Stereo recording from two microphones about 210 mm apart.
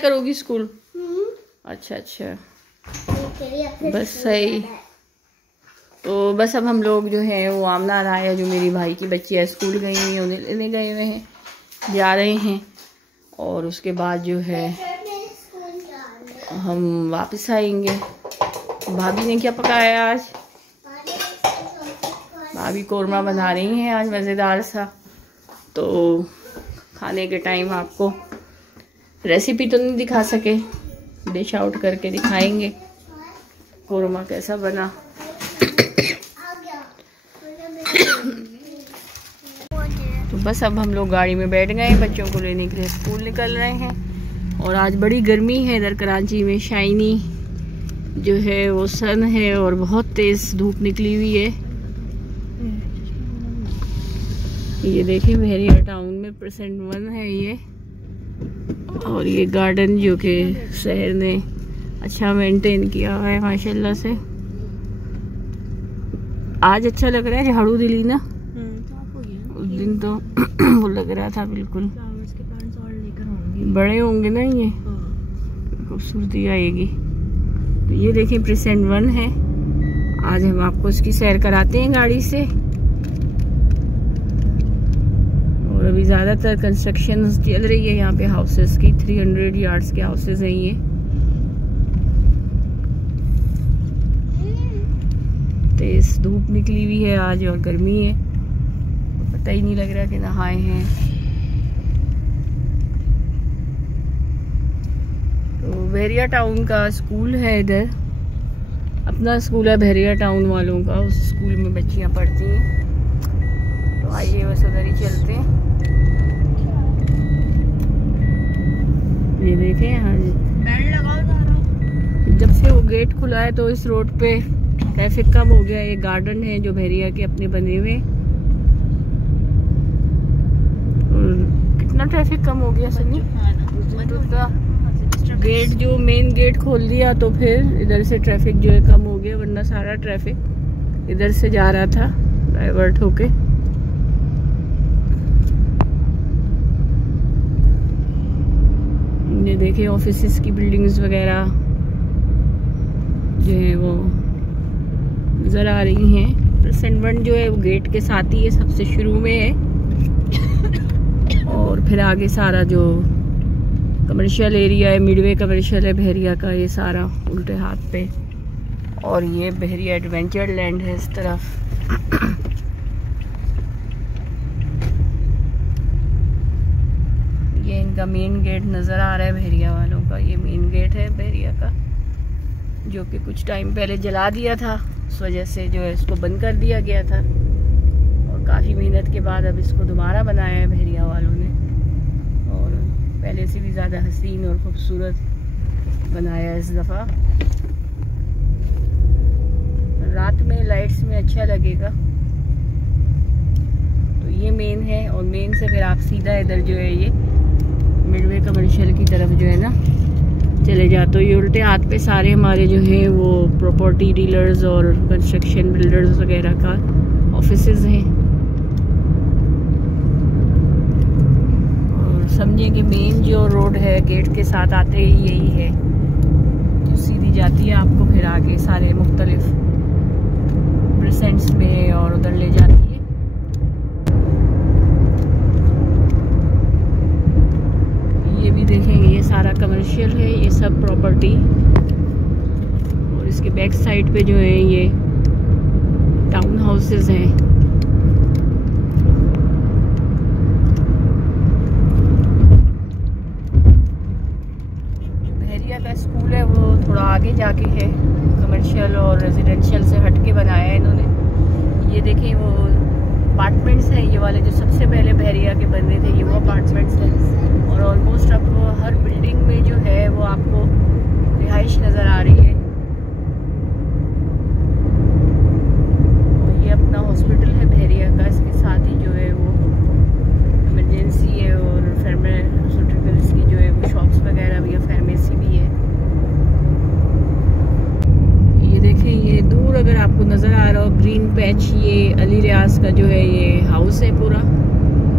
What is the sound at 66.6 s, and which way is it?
A woman's voice, 10° right (ahead or behind).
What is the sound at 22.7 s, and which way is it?
Speech, 10° right (ahead or behind).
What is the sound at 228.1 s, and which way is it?
Vehicle, 15° right (ahead or behind).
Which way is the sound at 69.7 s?
15° right (ahead or behind).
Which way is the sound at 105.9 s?
Centre (ahead or behind).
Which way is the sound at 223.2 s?
15° right (ahead or behind).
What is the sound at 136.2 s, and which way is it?
Speech, 15° right (ahead or behind).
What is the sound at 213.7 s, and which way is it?
Speech, centre (ahead or behind).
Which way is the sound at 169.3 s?
15° right (ahead or behind).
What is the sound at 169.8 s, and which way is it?
Speech, centre (ahead or behind).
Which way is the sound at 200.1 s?
10° left (ahead or behind).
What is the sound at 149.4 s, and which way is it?
Speech, 10° right (ahead or behind).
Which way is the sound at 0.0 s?
Centre (ahead or behind).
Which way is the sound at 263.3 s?
Centre (ahead or behind).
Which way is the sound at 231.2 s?
15° right (ahead or behind).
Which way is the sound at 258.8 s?
10° right (ahead or behind).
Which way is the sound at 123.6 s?
15° right (ahead or behind).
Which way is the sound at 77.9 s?
10° right (ahead or behind).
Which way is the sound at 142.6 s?
Centre (ahead or behind).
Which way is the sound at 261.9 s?
Centre (ahead or behind).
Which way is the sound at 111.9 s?
15° right (ahead or behind).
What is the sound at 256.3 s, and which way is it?
Vehicle, 10° right (ahead or behind).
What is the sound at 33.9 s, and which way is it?
Speech, 10° right (ahead or behind).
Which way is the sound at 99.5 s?
5° right (ahead or behind).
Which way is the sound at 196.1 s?
5° left (ahead or behind).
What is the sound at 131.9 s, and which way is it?
Speech, 10° right (ahead or behind).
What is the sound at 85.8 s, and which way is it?
Speech, 15° right (ahead or behind).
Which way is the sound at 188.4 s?
5° left (ahead or behind).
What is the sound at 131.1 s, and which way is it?
Vehicle, 10° right (ahead or behind).